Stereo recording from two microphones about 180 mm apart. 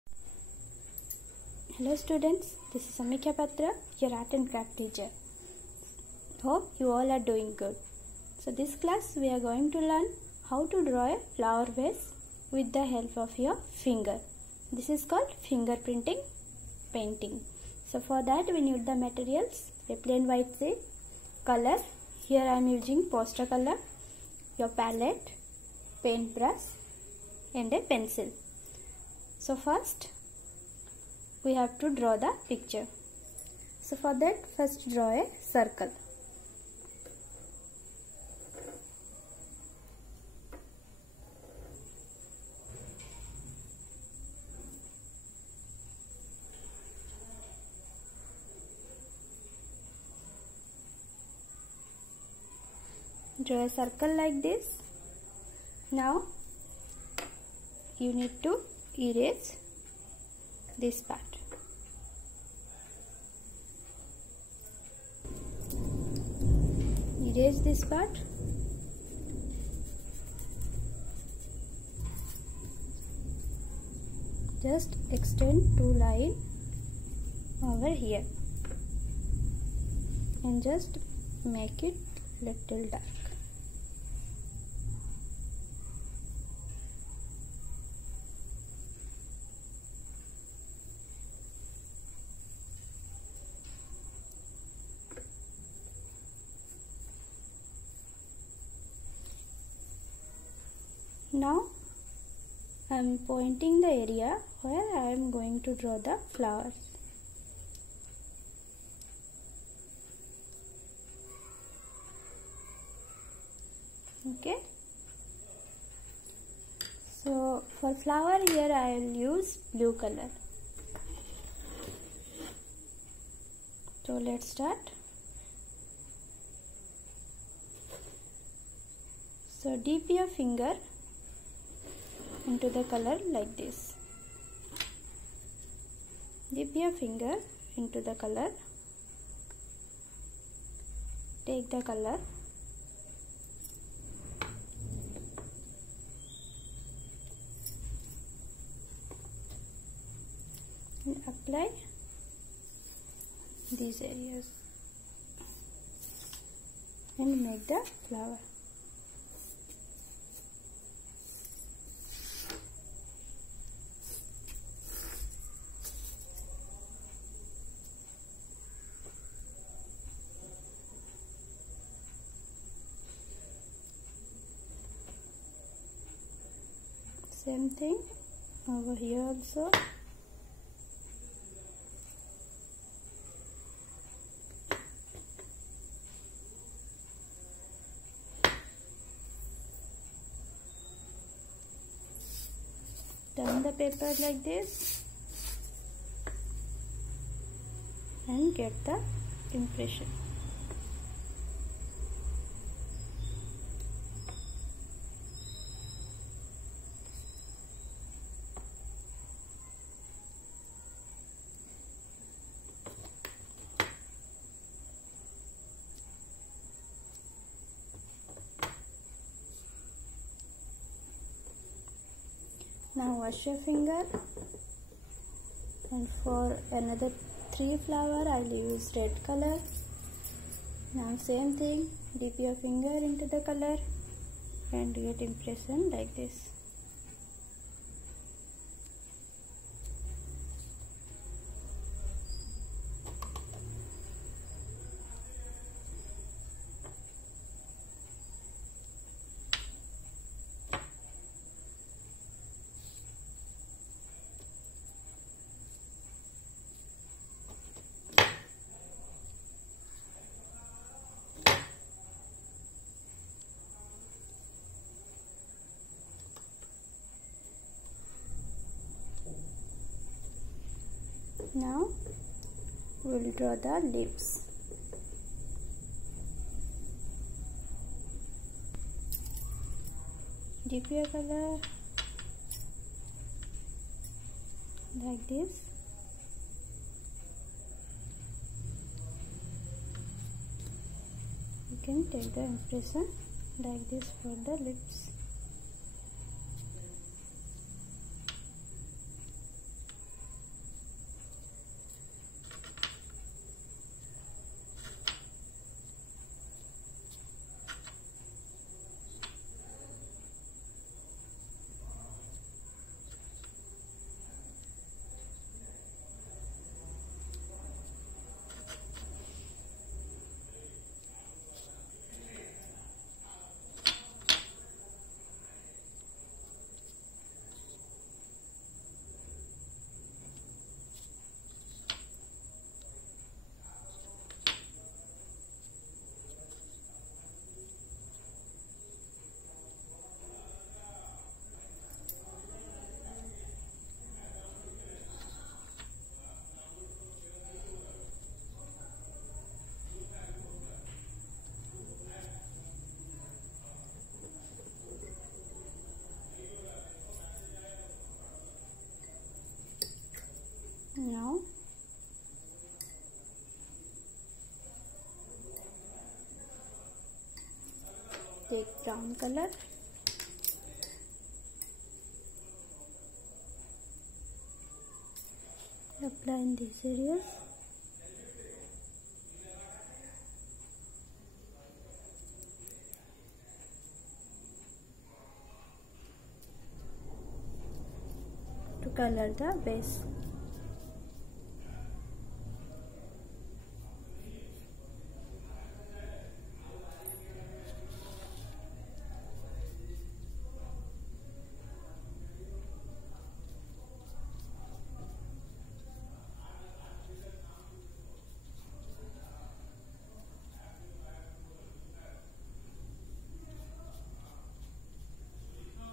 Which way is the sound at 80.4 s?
20° left (ahead or behind).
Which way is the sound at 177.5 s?
15° left (ahead or behind).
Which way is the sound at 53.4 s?
10° right (ahead or behind).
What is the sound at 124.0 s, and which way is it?
Speech, centre (ahead or behind).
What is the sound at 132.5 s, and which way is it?
Speech, centre (ahead or behind).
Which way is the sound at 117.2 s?
15° right (ahead or behind).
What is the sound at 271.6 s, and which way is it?
A woman's voice, 10° right (ahead or behind).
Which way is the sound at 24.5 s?
10° right (ahead or behind).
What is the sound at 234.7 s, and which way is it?
Speech, 10° left (ahead or behind).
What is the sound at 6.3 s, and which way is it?
Speech, centre (ahead or behind).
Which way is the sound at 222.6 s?
15° right (ahead or behind).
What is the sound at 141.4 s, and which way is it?
Speech, centre (ahead or behind).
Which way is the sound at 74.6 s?
20° left (ahead or behind).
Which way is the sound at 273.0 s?
15° right (ahead or behind).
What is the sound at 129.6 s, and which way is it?
Speech, centre (ahead or behind).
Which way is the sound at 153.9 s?
25° left (ahead or behind).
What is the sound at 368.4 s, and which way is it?
A woman's voice, 15° right (ahead or behind).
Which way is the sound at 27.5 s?
Centre (ahead or behind).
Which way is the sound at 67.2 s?
25° left (ahead or behind).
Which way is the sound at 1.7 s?
Centre (ahead or behind).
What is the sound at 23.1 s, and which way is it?
Speech, 5° left (ahead or behind).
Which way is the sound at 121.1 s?
40° right (ahead or behind).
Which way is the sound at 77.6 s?
Centre (ahead or behind).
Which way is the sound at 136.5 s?
Centre (ahead or behind).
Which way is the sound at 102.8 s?
30° left (ahead or behind).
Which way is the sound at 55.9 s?
25° left (ahead or behind).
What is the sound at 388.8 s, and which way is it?
A woman's voice, 10° left (ahead or behind).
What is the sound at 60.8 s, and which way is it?
Speech, 5° left (ahead or behind).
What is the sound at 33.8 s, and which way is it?
Speech, 20° left (ahead or behind).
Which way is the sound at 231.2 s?
20° right (ahead or behind).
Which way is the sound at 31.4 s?
Centre (ahead or behind).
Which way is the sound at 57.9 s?
Centre (ahead or behind).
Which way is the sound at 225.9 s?
15° right (ahead or behind).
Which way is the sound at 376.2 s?
10° left (ahead or behind).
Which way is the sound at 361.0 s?
25° right (ahead or behind).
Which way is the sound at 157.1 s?
20° left (ahead or behind).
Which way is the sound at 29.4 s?
Centre (ahead or behind).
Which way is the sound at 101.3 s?
10° left (ahead or behind).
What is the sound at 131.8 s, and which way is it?
Train, 35° right (ahead or behind).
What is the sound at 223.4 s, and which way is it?
A woman's voice, 15° right (ahead or behind).